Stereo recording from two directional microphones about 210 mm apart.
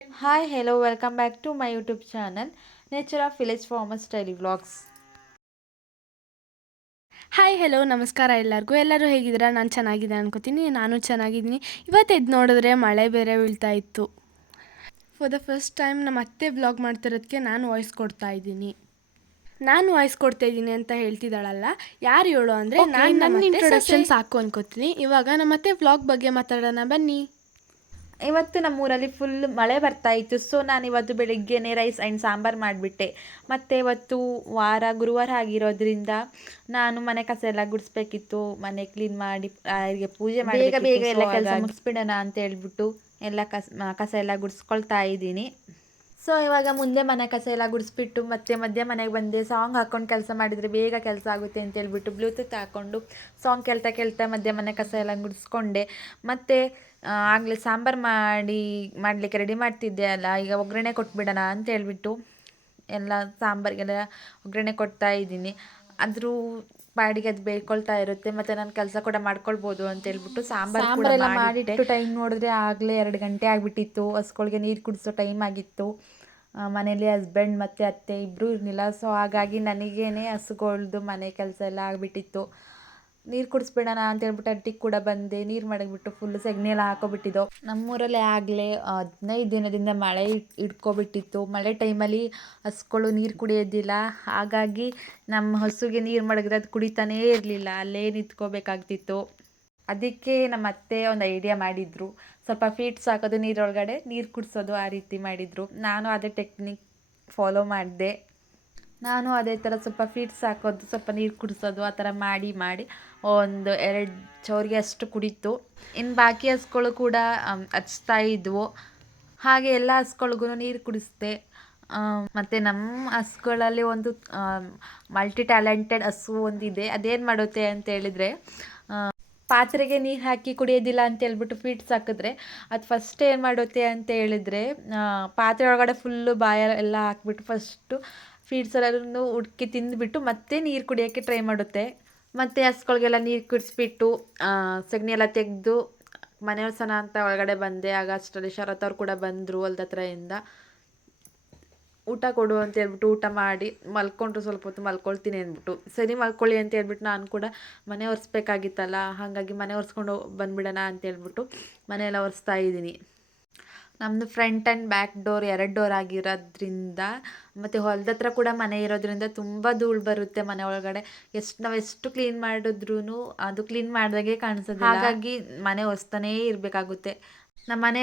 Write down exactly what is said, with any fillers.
Hi, hello, welcome back to my YouTube channel, Nature of Village Farmers Daily Vlogs. Hi hello ನಮಸ್ಕಾರ ಎಲ್ಲರಿಗೂ ಎಲ್ಲರೂ ಹೇಗಿದ್ದೀರಾ? ನಾನು ಚೆನ್ನಾಗಿದ್ದೀನಿ ಅನ್ಕೋತೀನಿ. ನಾನು ಚೆನ್ನಾಗಿದ್ದೀನಿ. ಇವತ್ತು ಎದ್ದು ನೋಡಿದ್ರೆ ಮಳೆ ಬೇರೆ ಬೀಳ್ತಾ ಇತ್ತು. ಫಾರ್ ದ ಫಸ್ಟ್ ಟೈಮ್ ನಮ್ಮ ಅತ್ತೆ ವ್ಲಾಗ್ ಮಾಡ್ತಿರೋದಕ್ಕೆ ನಾನು ವಾಯ್ಸ್ ಕೊಡ್ತಾ ಇದ್ದೀನಿ. ನಾನು ವಾಯ್ಸ್ ಕೊಡ್ತಾ ಇದ್ದೀನಿ ಅಂತ ಹೇಳ್ತಿದ್ದಾಳಲ್ಲ, ಯಾರು ಹೇಳು ಅಂದರೆ ನಾನು ನನ್ನ ಇಂಟ್ರೊಡಕ್ಷನ್ ಸಾಕು ಅನ್ಕೋತೀನಿ. ಇವಾಗ ನಮ್ಮ ಅತ್ತೆ ವ್ಲಾಗ್ ಬಗ್ಗೆ ಮಾತಾಡೋಣ ಬನ್ನಿ. ಇವತ್ತು ನಮ್ಮೂರಲ್ಲಿ ಫುಲ್ ಮಳೆ ಬರ್ತಾ ಇತ್ತು. ಸೊ ನಾನು ಇವತ್ತು ಬೆಳಿಗ್ಗೆನೇ ರೈಸ್ ಆ್ಯಂಡ್ ಸಾಂಬಾರು ಮಾಡಿಬಿಟ್ಟೆ. ಮತ್ತು ಇವತ್ತು ವಾರ ಗುರುವಾರ ಆಗಿರೋದ್ರಿಂದ ನಾನು ಮನೆ ಕಸ ಎಲ್ಲ ಗುಡಿಸ್ಬೇಕಿತ್ತು. ಮನೆ ಕ್ಲೀನ್ ಮಾಡಿ ಅವರಿಗೆ ಪೂಜೆ ಮಾಡಿ ಬೇಗ ಬೇಗ ಎಲ್ಲ ಕೆಲಸ ಮುಗಿಸ್ಬಿಡೋಣ ಅಂತ ಹೇಳ್ಬಿಟ್ಟು ಎಲ್ಲ ಕಸ ಕಸ ಎಲ್ಲ ಗುಡಿಸ್ಕೊಳ್ತಾ ಇದ್ದೀನಿ. ಸೊ ಇವಾಗ ಮುಂದೆ ಮನೆ ಕಸ ಎಲ್ಲ ಗುಡಿಸ್ಬಿಟ್ಟು ಮತ್ತೆ ಮಧ್ಯೆ ಮನೆಗೆ ಬಂದೆ. ಸಾಂಗ್ ಹಾಕ್ಕೊಂಡು ಕೆಲಸ ಮಾಡಿದರೆ ಬೇಗ ಕೆಲಸ ಆಗುತ್ತೆ ಅಂತ ಹೇಳ್ಬಿಟ್ಟು ಬ್ಲೂಟೂತ್ ಹಾಕ್ಕೊಂಡು ಸಾಂಗ್ ಕೇಳ್ತಾ ಕೇಳ್ತಾ ಮಧ್ಯೆ ಮನೆ ಕಸ ಎಲ್ಲ ಗುಡಿಸ್ಕೊಂಡೆ. ಮತ್ತು ಆಗಲೇ ಸಾಂಬಾರು ಮಾಡಿ ಮಾಡಲಿಕ್ಕೆ ರೆಡಿ ಮಾಡ್ತಿದ್ದೆ ಅಲ್ಲ, ಈಗ ಒಗ್ಗರಣೆ ಕೊಟ್ಬಿಡೋಣ ಅಂತ ಹೇಳ್ಬಿಟ್ಟು ಎಲ್ಲ ಸಾಂಬಾರಿಗೆಲ್ಲ ಒಗ್ಗರಣೆ ಕೊಡ್ತಾ ಇದ್ದೀನಿ. ಅದ್ರ ಪಾಡಿಗೆ ಅದು ಬೇಯ್ಕೊಳ್ತಾ ಇರುತ್ತೆ, ಮತ್ತು ನಾನು ಕೆಲಸ ಕೂಡ ಮಾಡ್ಕೊಳ್ಬೋದು ಅಂತ ಹೇಳ್ಬಿಟ್ಟು ಸಾಂಬಾರೆಲ್ಲ ಮಾಡಿಟ್ಟು ಟೈಮ್ ನೋಡಿದ್ರೆ ಆಗಲೇ ಎರಡು ಗಂಟೆ ಆಗಿಬಿಟ್ಟಿತ್ತು. ಹಸುಗಳಿಗೆ ನೀರು ಕುಡಿಸೋ ಟೈಮ್ ಆಗಿತ್ತು. ಮನೇಲಿ ಹಸ್ಬೆಂಡ್ ಮತ್ತು ಅತ್ತೆ ಇಬ್ಬರೂ ಇರಲಿಲ್ಲ. ಸೊ ಹಾಗಾಗಿ ನನಗೇನೆ ಹಸುಗಳ್ದು ಮನೆ ಕೆಲಸ ಎಲ್ಲ ಆಗಿಬಿಟ್ಟಿತ್ತು. ನೀರು ಕುಡಿಸ್ಬಿಡೋಣ ಅಂತ ಹೇಳ್ಬಿಟ್ಟು ಅಟ್ಟಿಗೆ ಕೂಡ ಬಂದೆ. ನೀರು ಮಡಗಿಬಿಟ್ಟು ಫುಲ್ ಸೆಗಣಿ ಎಲ್ಲ ಹಾಕೋಬಿಟ್ಟಿದ್ದೋ. ನಮ್ಮೂರಲ್ಲಿ ಆಗಲೇ ಹದಿನೈದು ದಿನದಿಂದ ಮಳೆ ಹಿಡ್ಕೊಬಿಟ್ಟಿತ್ತು. ಮಳೆ ಟೈಮಲ್ಲಿ ಹಸುಗಳು ನೀರು ಕುಡಿಯೋದಿಲ್ಲ. ಹಾಗಾಗಿ ನಮ್ಮ ಹಸುಗೆ ನೀರು ಮಡಗಿದ್ರೆ ಅದು ಕುಡಿತಾನೇ ಇರಲಿಲ್ಲ, ಅಲ್ಲೇ ನಿಂತ್ಕೋಬೇಕಾಗ್ತಿತ್ತು. ಅದಕ್ಕೆ ನಮ್ಮ ಅತ್ತೆ ಒಂದು ಐಡಿಯಾ ಮಾಡಿದರು, ಸ್ವಲ್ಪ ಫೀಟ್ಸ್ ಹಾಕೋದು ನೀರೊಳಗಡೆ ನೀರು ಕುಡಿಸೋದು, ಆ ರೀತಿ ಮಾಡಿದರು. ನಾನು ಅದೇ ಟೆಕ್ನಿಕ್ ಫಾಲೋ ಮಾಡಿದೆ. ನಾನು ಅದೇ ಥರ ಸ್ವಲ್ಪ ಫೀಟ್ಸ್ ಹಾಕೋದು, ಸ್ವಲ್ಪ ನೀರು ಕುಡಿಸೋದು, ಆ ಥರ ಮಾಡಿ ಮಾಡಿ ಒಂದು ಎರಡು ಚೌರಿಗೆ ಅಷ್ಟು ಕುಡಿತು. ಇನ್ನು ಬಾಕಿ ಹಸುಗಳು ಕೂಡ ಹಚ್ತಾ ಇದ್ವು. ಹಾಗೆ ಎಲ್ಲ ಹಸುಗಳಿಗೂ ನೀರು ಕುಡಿಸ್ದೆ. ಮತ್ತು ನಮ್ಮ ಹಸುಗಳಲ್ಲಿ ಒಂದು ಮಲ್ಟಿ ಟ್ಯಾಲೆಂಟೆಡ್ ಹಸು ಒಂದಿದೆ. ಅದೇನು ಮಾಡುತ್ತೆ ಅಂತ ಹೇಳಿದರೆ, ಪಾತ್ರೆಗೆ ನೀರು ಹಾಕಿ ಕುಡಿಯೋದಿಲ್ಲ ಅಂತ ಹೇಳ್ಬಿಟ್ಟು ಫೀಟ್ಸ್ ಹಾಕಿದ್ರೆ ಅದು ಫಸ್ಟ್ ಏನು ಮಾಡುತ್ತೆ ಅಂತ ಹೇಳಿದರೆ, ಪಾತ್ರೆ ಒಳಗಡೆ ಫುಲ್ಲು ಬಾಯ ಎಲ್ಲ ಹಾಕ್ಬಿಟ್ಟು ಫಸ್ಟು ಫೀಡ್ಸ್ ಎಲ್ಲರೂ ಉಡ್ಕಿ ತಿಂದುಬಿಟ್ಟು ಮತ್ತೆ ನೀರು ಕುಡಿಯೋಕ್ಕೆ ಟ್ರೈ ಮಾಡುತ್ತೆ. ಮತ್ತು ಹಸುಗಳಿಗೆಲ್ಲ ನೀರು ಕುಡಿಸ್ಬಿಟ್ಟು ಸಗಣಿ ಎಲ್ಲ ತೆಗೆದು ಮನೆ ಒರ್ಸೋಣ ಅಂತ ಒಳಗಡೆ ಬಂದೆ. ಆಗ ಅಷ್ಟರಲ್ಲಿ ಶರತ್ ಅವ್ರು ಕೂಡ ಬಂದರು ಹೊಲ್ದ ಹತ್ರದಿಂದ. ಊಟ ಕೊಡು ಅಂತ ಹೇಳ್ಬಿಟ್ಟು ಊಟ ಮಾಡಿ ಮಲ್ಕೊಂಡ್ರು. ಸ್ವಲ್ಪ ಹೊತ್ತು ಮಲ್ಕೊಳ್ತೀನಿ ಅಂದ್ಬಿಟ್ಟು, ಸರಿ ಮಲ್ಕೊಳ್ಳಿ ಅಂತ ಹೇಳ್ಬಿಟ್ಟು ನಾನು ಕೂಡ ಮನೆ ಒರೆಸ್ಬೇಕಾಗಿತ್ತಲ್ಲ, ಹಾಗಾಗಿ ಮನೆ ಒರೆಸ್ಕೊಂಡು ಬಂದುಬಿಡೋಣ ಅಂತ ಹೇಳ್ಬಿಟ್ಟು ಮನೆಯೆಲ್ಲ ಒರೆಸ್ತಾ ಇದ್ದೀನಿ. ನಮ್ಮದು ಫ್ರಂಟ್ ಆ್ಯಂಡ್ ಬ್ಯಾಕ್ ಡೋರ್ ಎರಡು ಡೋರ್ ಆಗಿರೋದ್ರಿಂದ ಮತ್ತು ಹೊಲದ ಹತ್ರ ಕೂಡ ಮನೆ ಇರೋದ್ರಿಂದ ತುಂಬ ಧೂಳು ಬರುತ್ತೆ ಮನೆ ಒಳಗಡೆ. ಎಷ್ಟು ನಾವು ಎಷ್ಟು ಕ್ಲೀನ್ ಮಾಡಿದ್ರೂ ಅದು ಕ್ಲೀನ್ ಮಾಡಿದಾಗೆ ಕಾಣಿಸೋದಿಲ್ಲ. ಹಾಗಾಗಿ ಮನೆ ಒರೆಸ್ತಾನೇ ಇರಬೇಕಾಗುತ್ತೆ. ನಮ್ಮ ಮನೆ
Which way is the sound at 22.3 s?
45° right (ahead or behind).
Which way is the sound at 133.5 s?
Centre (ahead or behind).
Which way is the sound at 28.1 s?
10° right (ahead or behind).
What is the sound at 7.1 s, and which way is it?
Speech, 45° right (ahead or behind).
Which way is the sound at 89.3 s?
20° right (ahead or behind).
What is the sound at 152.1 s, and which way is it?
A woman's voice, 5° left (ahead or behind).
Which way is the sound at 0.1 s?
Centre (ahead or behind).